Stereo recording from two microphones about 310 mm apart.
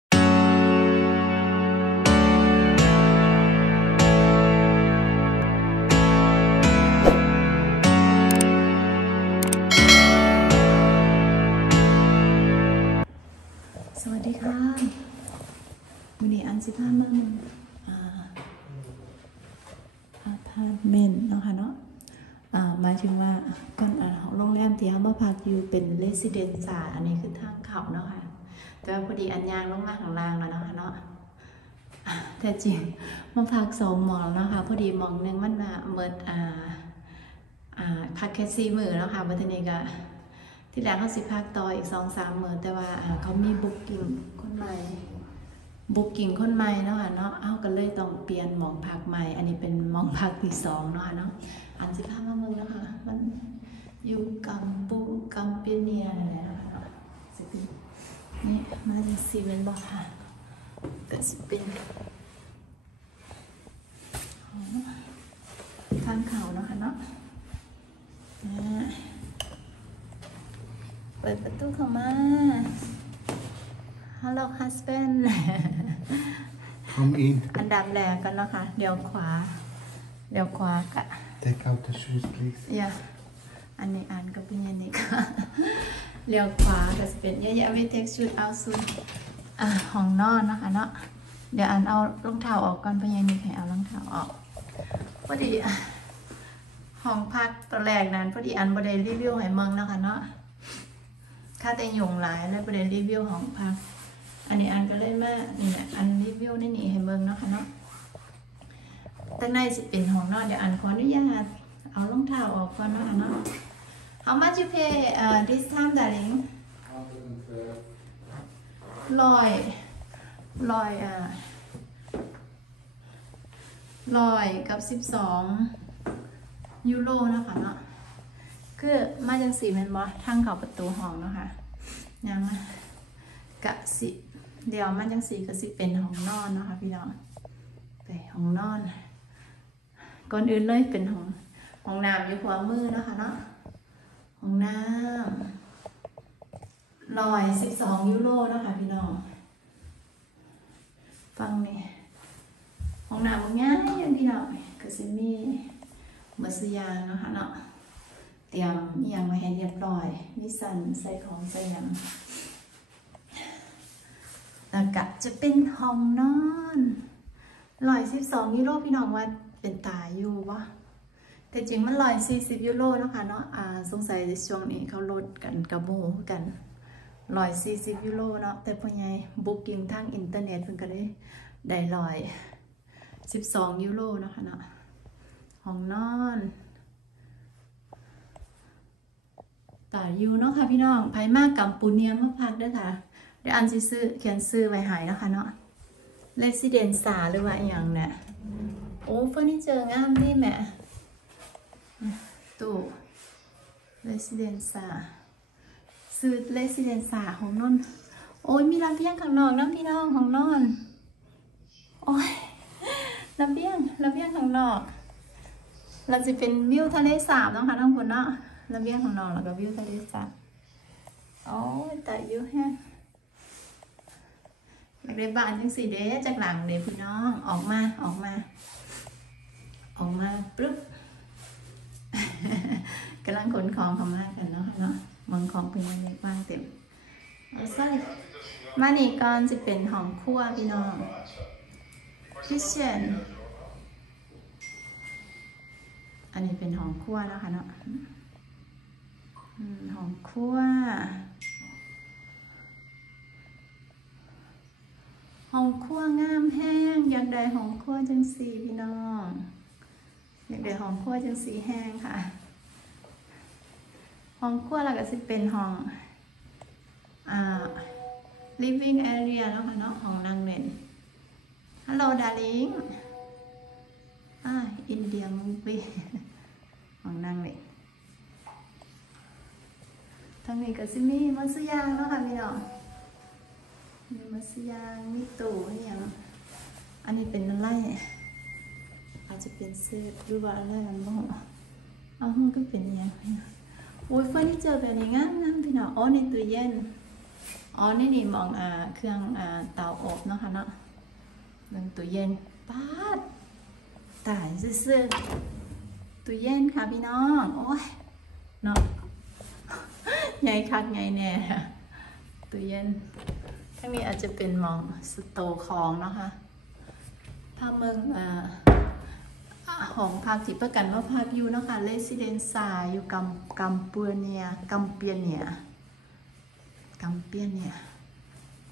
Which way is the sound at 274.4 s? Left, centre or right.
Centre.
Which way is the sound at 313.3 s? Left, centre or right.
Centre.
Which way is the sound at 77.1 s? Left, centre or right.
Centre.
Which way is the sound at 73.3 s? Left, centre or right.
Centre.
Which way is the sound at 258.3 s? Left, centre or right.
Centre.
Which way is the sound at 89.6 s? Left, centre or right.
Centre.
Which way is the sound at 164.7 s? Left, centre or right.
Centre.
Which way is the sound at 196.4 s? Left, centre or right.
Centre.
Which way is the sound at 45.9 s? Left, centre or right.
Centre.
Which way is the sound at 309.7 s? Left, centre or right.
Centre.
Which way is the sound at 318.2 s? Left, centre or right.
Centre.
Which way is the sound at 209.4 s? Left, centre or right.
Centre.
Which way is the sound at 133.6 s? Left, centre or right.
Centre.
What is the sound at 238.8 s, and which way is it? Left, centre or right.
Child singing, centre.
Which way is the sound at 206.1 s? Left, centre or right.
Centre.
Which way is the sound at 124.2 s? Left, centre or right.
Centre.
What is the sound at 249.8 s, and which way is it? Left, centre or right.
Child singing, centre.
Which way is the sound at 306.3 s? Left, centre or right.
Centre.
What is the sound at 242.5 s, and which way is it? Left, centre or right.
Child singing, centre.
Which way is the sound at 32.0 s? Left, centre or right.
Centre.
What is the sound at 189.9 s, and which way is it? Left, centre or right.
A woman's voice, centre.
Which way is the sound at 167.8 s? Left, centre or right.
Centre.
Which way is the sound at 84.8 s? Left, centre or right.
Centre.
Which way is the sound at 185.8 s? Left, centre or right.
Centre.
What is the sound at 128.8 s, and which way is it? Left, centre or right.
A woman's voice, centre.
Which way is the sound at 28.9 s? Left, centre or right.
Centre.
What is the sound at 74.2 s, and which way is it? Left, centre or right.
A woman's voice, centre.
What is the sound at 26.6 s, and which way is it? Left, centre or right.
A woman's voice, centre.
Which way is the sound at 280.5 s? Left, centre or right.
Centre.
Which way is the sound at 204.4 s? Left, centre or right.
Centre.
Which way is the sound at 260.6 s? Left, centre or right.
Centre.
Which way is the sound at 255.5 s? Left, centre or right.
Centre.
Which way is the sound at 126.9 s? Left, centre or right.
Centre.